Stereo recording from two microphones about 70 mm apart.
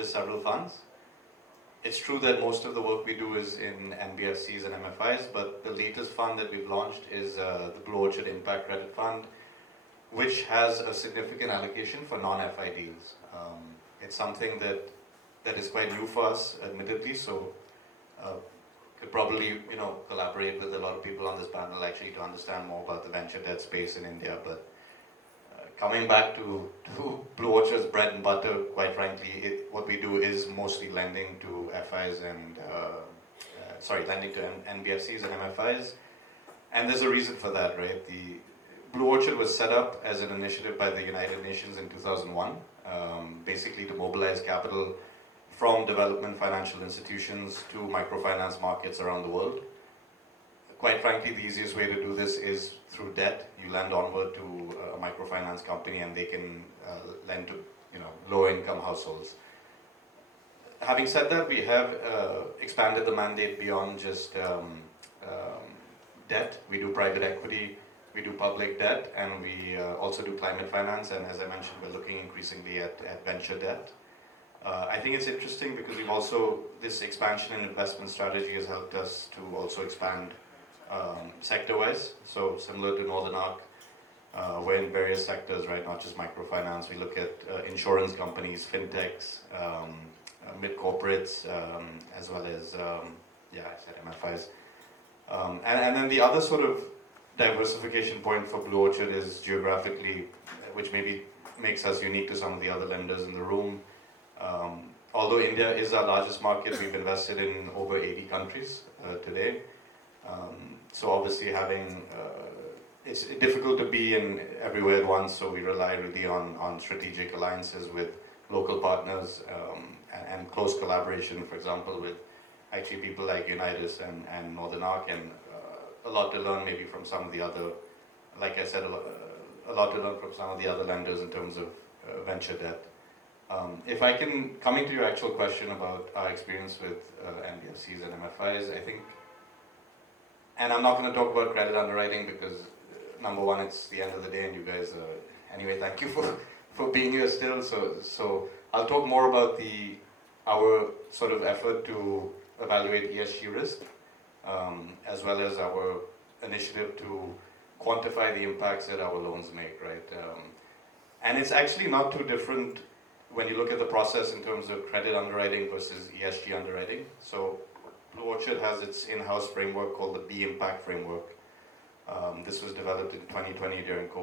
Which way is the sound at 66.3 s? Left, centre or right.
Left.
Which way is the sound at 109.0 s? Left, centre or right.
Left.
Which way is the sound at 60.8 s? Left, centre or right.
Left.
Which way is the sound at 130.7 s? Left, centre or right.
Left.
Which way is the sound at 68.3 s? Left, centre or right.
Left.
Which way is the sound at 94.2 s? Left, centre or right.
Left.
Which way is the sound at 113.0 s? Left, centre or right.
Left.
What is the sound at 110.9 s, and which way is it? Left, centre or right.
Speech, left.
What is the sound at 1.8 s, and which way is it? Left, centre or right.
A man's voice, left.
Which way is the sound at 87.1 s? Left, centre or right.
Left.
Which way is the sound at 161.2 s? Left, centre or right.
Left.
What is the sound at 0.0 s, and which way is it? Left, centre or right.
A man's voice, left.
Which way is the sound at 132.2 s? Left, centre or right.
Left.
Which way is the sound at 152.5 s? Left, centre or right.
Left.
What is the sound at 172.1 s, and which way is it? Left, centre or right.
A man's voice, left.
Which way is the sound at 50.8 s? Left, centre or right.
Left.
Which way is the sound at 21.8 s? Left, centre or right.
Left.